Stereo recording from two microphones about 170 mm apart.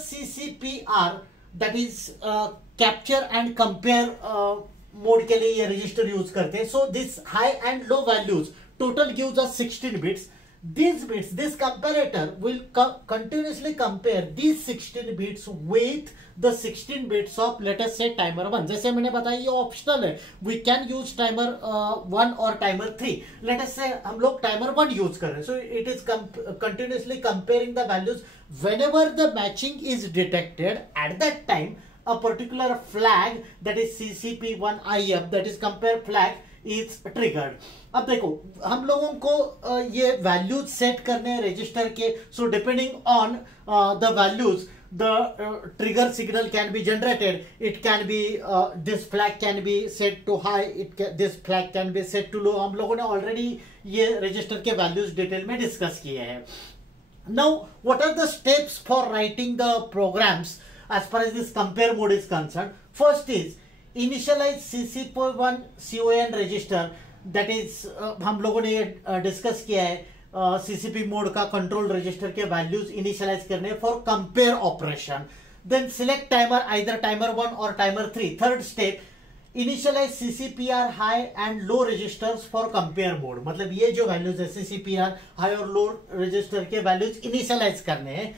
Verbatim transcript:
C C P R, that is uh, capture and compare uh, mode के लिए ये register use करते हैं. So this high and low values total gives us sixteen bits. These bits, this comparator will co continuously compare these sixteen bits with the sixteen bits of let us say timer one. जैसे मैंने बताया ये optional है, we can use timer uh, one or timer three. Let us say हम लोग timer one use कर रहे हैं. So it is continuously comparing the values. Whenever the matching is detected, at that time a particular flag, that is C C P one I F, that is compare flag, is triggered. अब देखो हम लोगों को ये values set करने हैं register के. So depending on the values the uh, trigger signal can be generated. It can be uh, this flag can be set to high, it can, this flag can be set to low. हम लोगों ने already ये register के values detail में discuss किए हैं. Now what are the steps for writing the programs as far as this compare mode is concerned? First is initialize C C P one C O N register, that is uh, हम लोगों ने ये uh, discuss किया है. CCP mode का control register के values initialise करने for compare operation. Then select timer, either timer one और timer three. Third step initialise सीसीपीआर high and low registers for compare mode. मतलब ये जो वैल्यूज है सीसीपीआर हाई और लो रजिस्टर के वैल्यूज इनिशियलाइज करने हैं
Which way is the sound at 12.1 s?
30° right (ahead or behind).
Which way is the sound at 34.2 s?
30° right (ahead or behind).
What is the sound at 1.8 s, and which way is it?
Speech, 35° right (ahead or behind).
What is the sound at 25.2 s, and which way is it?
Speech, 10° right (ahead or behind).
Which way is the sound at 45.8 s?
20° right (ahead or behind).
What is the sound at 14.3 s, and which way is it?
Speech, 30° right (ahead or behind).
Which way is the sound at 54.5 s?
30° right (ahead or behind).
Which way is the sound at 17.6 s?
30° right (ahead or behind).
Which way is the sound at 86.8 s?
5° right (ahead or behind).